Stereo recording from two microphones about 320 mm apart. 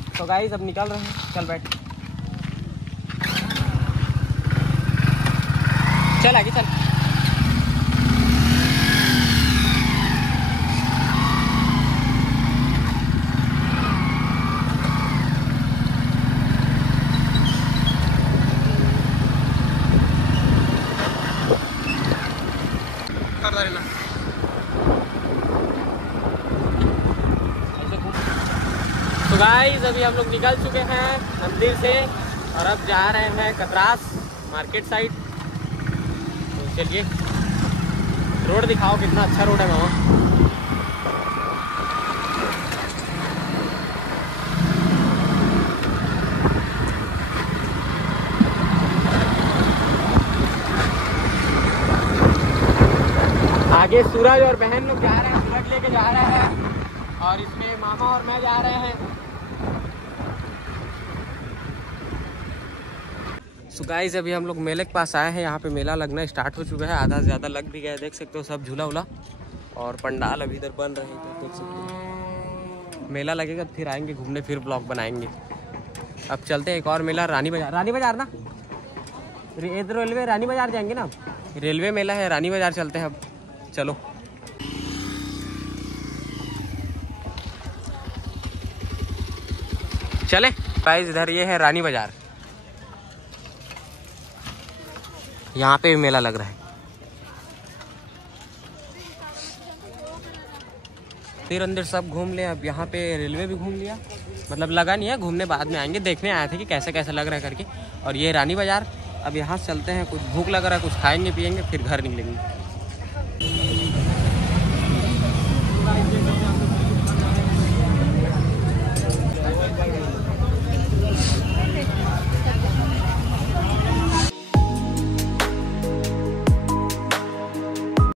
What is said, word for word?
तो गाइस अब निकल रहे हैं, चल बैठ, चल आगे चल। तो गाइस अभी हम लोग निकल चुके हैं मंदिर से और अब जा रहे हैं कतरास मार्केट साइड। तो चलिए, रोड दिखाओ, कितना अच्छा रोड है वहाँ। आगे सूरज और बहन लोग जा रहे हैं, सूरज लेके जा रहे हैं और इसमें मामा और मैं जा रहे हैं। सो गाइस अभी हम लोग मेले के पास आए हैं। यहाँ पे मेला लगना स्टार्ट हो चुका है, आधा से ज़्यादा लग भी गया है, देख सकते हो सब झूला उला और पंडाल अभी इधर बन रहे हैं, देख सकते हो। मेला लगेगा फिर आएंगे घूमने, फिर ब्लॉग बनाएंगे। अब चलते हैं एक और मेला, रानी बाजार। रानी बाजार ना, इधर रेलवे रानी बाजार जाएंगे ना, रेलवे मेला है, रानी बाजार चलते हैं अब, चलो। चले गाइस, इधर ये है रानी बाजार, यहाँ पे भी मेला लग रहा है। फिर अंदर सब घूम ले। अब यहाँ पे रेलवे भी घूम लिया, मतलब लगा नहीं है, घूमने बाद में आएंगे, देखने आए थे कि कैसे कैसे लग रहा है करके। और ये रानी बाजार, अब यहाँ से चलते हैं, कुछ भूख लग रहा है, कुछ खाएंगे पिएंगे, फिर घर निकलेंगे।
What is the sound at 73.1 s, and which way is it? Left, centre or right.
Speech, centre.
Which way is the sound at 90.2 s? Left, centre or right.
Centre.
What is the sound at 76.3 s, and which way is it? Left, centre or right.
Speech, centre.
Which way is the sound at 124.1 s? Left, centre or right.
Centre.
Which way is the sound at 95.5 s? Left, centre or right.
Centre.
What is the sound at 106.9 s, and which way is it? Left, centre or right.
Speech, centre.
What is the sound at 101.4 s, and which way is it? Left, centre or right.
Speech, centre.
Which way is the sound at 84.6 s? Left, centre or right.
Centre.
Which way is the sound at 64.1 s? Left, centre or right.
Centre.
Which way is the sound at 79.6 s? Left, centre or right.
Centre.